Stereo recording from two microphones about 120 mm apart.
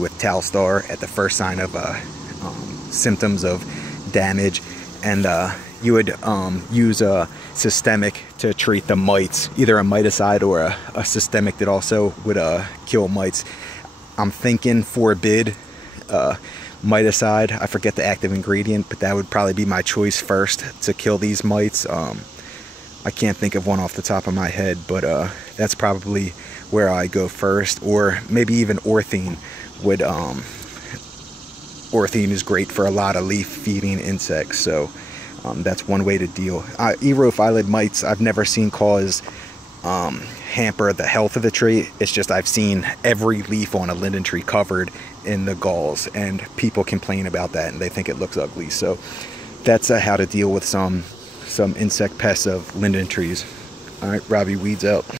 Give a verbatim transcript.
with Talstar at the first sign of uh, um, symptoms of damage, and uh, you would um, use a systemic to treat the mites, either a miticide or a, a systemic that also would uh, kill mites. I'm thinking forbid uh, miticide. I forget the active ingredient, but that would probably be my choice first to kill these mites. Um, I can't think of one off the top of my head, but uh, that's probably where I go first, or maybe even orthine would. Um, orthine is great for a lot of leaf-feeding insects, so um, that's one way to deal. Uh, Erophyllid mites I've never seen cause um, hamper the health of the tree. It's just I've seen every leaf on a linden tree covered in the galls, and people complain about that and they think it looks ugly. So that's uh, how to deal with some some insect pests of linden trees. All right, Robbie Weeds out.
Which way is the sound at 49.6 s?
40° left (ahead or behind).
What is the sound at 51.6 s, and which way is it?
Speech, 35° left (ahead or behind).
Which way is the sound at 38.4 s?
30° left (ahead or behind).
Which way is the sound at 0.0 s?
20° left (ahead or behind).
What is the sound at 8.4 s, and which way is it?
Speech, 75° left (ahead or behind).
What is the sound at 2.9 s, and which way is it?
Speech, 25° left (ahead or behind).